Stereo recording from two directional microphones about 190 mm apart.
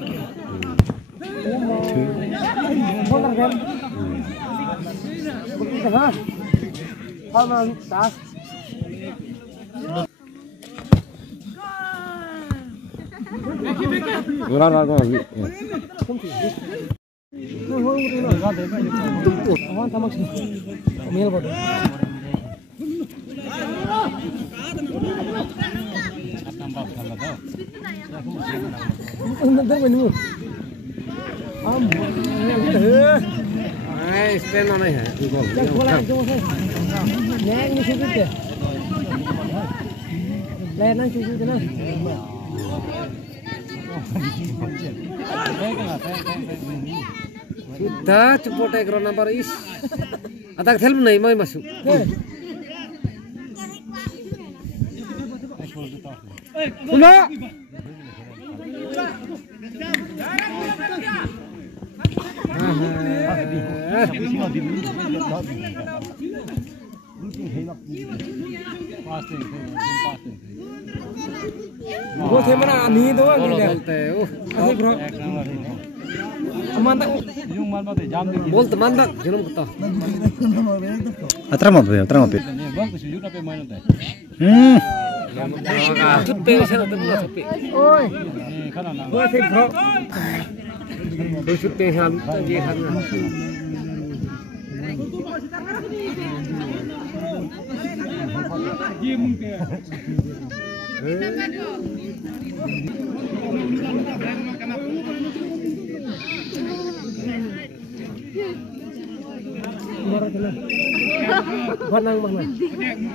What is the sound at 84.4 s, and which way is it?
Speech, 15° left (ahead or behind).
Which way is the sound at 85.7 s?
65° left (ahead or behind).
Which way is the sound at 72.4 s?
70° left (ahead or behind).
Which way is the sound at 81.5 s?
15° left (ahead or behind).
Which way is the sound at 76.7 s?
70° left (ahead or behind).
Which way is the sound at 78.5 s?
70° left (ahead or behind).